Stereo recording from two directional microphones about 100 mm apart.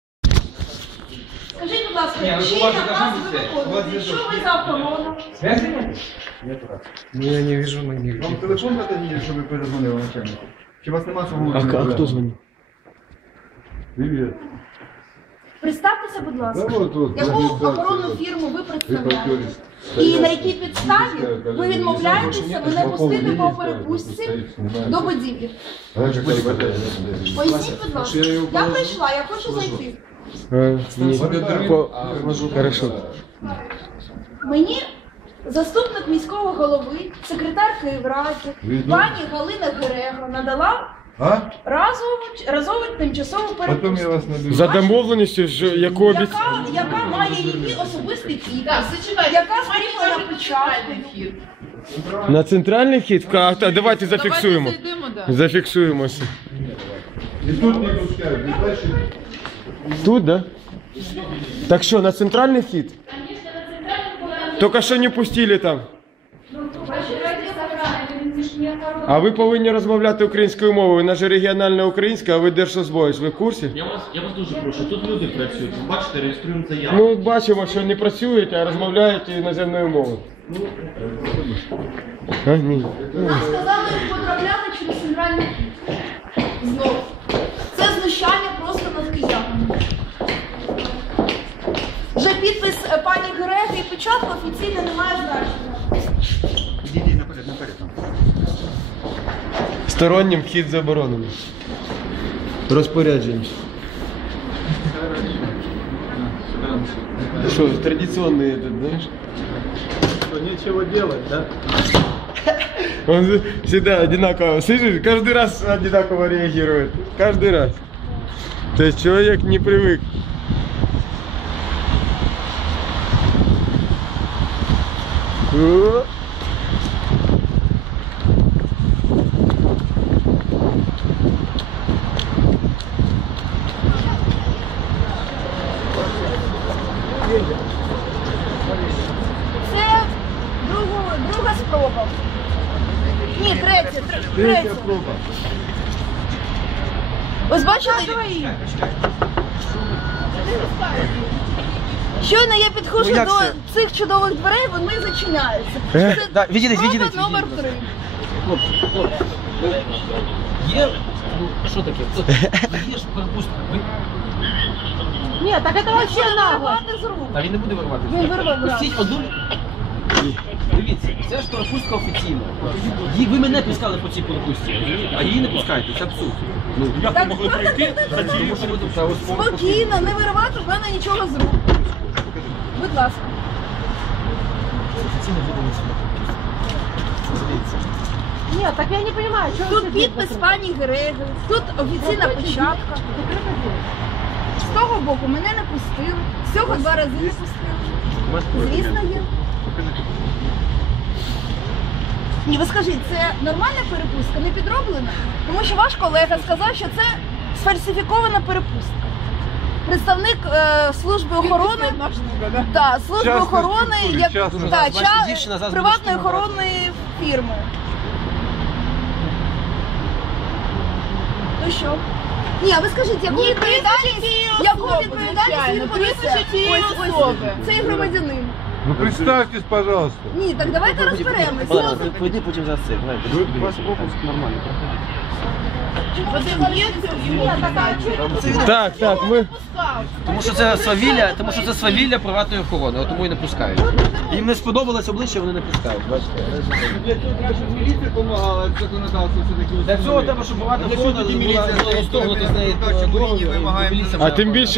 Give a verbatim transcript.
Скажіть, будь ласка, чий наказ ви виконуєте? Що ви за охорону? Ну я не вижу на них. Вам телефон дати, щоб ви перезвонили начальнику? Чи у вас нема цього? А, а хто дзвонив? Привіт. Представтеся, будь ласка. Да, вот, вот, яку охоронну фірму ви представляєте? І на якій підставі ви відмовляєтеся мене пустити по перепустці до будівлі? Поясніть, будь ласка. Я прийшла, я хочу зайти. Хорошо. Мені заступник міського голови, секретар Київради, пані Галина Герега надала разову, разову тимчасову перепустку. За домовленістю, яку обіцяли. Яка, яка має її особистий хід, яка скріплена печаткою. На центральний хід? А, давайте зафіксуємо. Зафіксуємося. І тут не пускають, не бачите? Тут, да? Так что, на центральный хит? Только что не пустили там. А ви повинні розмовляти українською мовою. Вона ж регіональна українська, а ви держслужбовець. Ви в курсі? Я вас, я вас дуже прошу, тут люди працюють. Ви бачите, реєструємо заяву. Ну, бачимо, що не працюють, а розмовляють іноземною мовою. А, ні. Нам сказали, що потрапляли через центральний хід. Знову. Це знущання просто над киянами. Вже підпис пані Гереги і печатка офіційно не має значення. Ідіть наперед, наперед. Стороннім вхід заборонений. Розпорядження. Що, традиційний этот, знаєш? Что, нечего делать, да? Он всегда одинаково, слышишь, каждый раз одинаково реагирует. Каждый раз. То есть человек не привык. О! Це друга, друга спроба. Ні, третя, третя спроба. Ось бачили? Щойно я підходжу ну, до це? цих чудових дверей, вони зачиняються. Це да, відійдіть, спроба відійдіть, номер три. Хлопці, хлопці. Є, ну, що таке? Є ж перепустка. Ні, так це вообще вирвати з рук. А він не буде вирвати. Він вирвав. Пустіть одну. Дивіться, це ж перепустка офіційна. Ви мене пускали по цій перепустці, а її не пускаєте, це абсурд. Ну, як ви могли пройти? Спокійно, не вирвати в мене нічого з рук. Будь ласка. Офіційно видали сюди. Ні, так я не розумію, що тут підпис пані Гереги, тут офіційна печатка. З того боку мене не пустили, всього два рази не пустили. Звісно, є. Ні, ви скажіть, це нормальна перепустка, не підроблена? Тому що ваш колега сказав, що це сфальсифікована перепустка. Представник е, служби охорони, да, служби охорони, як, да, ча, приватної охоронної фірми. Ну що? Ні, а ви скажіть, яку відповідальність, яку відповідальність він понесе? Ось, ось, цей громадянин. Ну представьтесь, пожалуйста. Ні, так давайте розберемося. Пойди потім за це. Ваш пропуск нормально. Так, так, ми... Тому що це свавілля, тому що це свавілля приватної охорони, от тому і не пускають. Їм не сподобалось обличчя, вони не пускають, бачите. Міліція допомагала, як законодавство все-таки. Для цього треба, щоб приватна охорона була розтогнута з неї договору. А тим більше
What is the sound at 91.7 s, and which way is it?
Shuffle, 35° left (ahead or behind).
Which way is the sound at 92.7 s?
15° left (ahead or behind).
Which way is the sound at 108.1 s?
20° right (ahead or behind).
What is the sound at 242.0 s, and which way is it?
Speech, centre (ahead or behind).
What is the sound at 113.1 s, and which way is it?
A man's voice, centre (ahead or behind).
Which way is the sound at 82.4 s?
5° right (ahead or behind).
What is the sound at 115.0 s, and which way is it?
Speech, centre (ahead or behind).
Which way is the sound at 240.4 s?
5° right (ahead or behind).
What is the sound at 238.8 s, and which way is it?
Speech, 25° right (ahead or behind).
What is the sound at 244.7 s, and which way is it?
Speech, 40° right (ahead or behind).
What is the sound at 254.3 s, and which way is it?
A man's voice, 25° left (ahead or behind).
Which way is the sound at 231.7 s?
15° left (ahead or behind).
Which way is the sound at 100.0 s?
Centre (ahead or behind).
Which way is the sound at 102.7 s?
Centre (ahead or behind).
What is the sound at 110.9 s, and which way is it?
Speech, 35° left (ahead or behind).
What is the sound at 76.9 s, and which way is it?
A man's voice, 15° left (ahead or behind).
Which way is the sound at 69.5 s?
5° left (ahead or behind).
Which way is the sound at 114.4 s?
20° left (ahead or behind).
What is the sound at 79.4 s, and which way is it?
A man's voice, centre (ahead or behind).